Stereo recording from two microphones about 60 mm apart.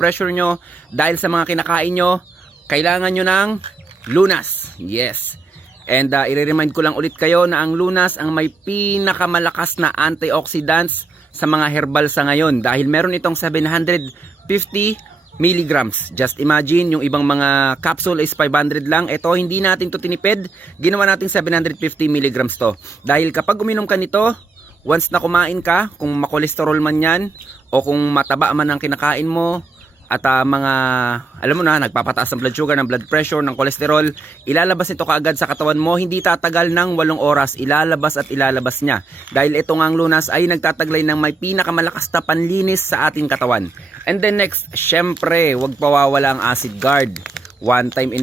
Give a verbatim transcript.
pressure nyo dahil sa mga kinakain nyo, kailangan nyo ng lunas. Yes. And uh, i-remind ko lang ulit kayo na ang lunas ang may pinakamalakas na antioxidants sa mga herbal sa ngayon dahil meron itong seven hundred fifty milligrams. Just imagine, yung ibang mga capsule is five hundred lang. Ito, hindi natin to tinipid. Ginawa natin seven hundred fifty milligrams to. Dahil kapag uminom ka nito, once na kumain ka, kung makolesterol man yan, o kung mataba man ang kinakain mo, at uh, mga, alam mo na, nagpapataas ng blood sugar, ng blood pressure, ng kolesterol, ilalabas ito kaagad sa katawan mo. Hindi tatagal ng walong oras, ilalabas at ilalabas niya. Dahil ito nga ang lunas ay nagtataglay ng may pinakamalakas na panlinis sa ating katawan. And then next, syempre, huwag pawawala ang acid guard. One time in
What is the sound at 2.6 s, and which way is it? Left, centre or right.
Speech, centre.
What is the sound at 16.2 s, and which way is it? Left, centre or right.
Speech, left.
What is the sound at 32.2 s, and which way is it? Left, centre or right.
Speech, left.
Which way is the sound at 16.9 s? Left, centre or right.
Left.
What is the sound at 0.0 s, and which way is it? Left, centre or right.
Speech, left.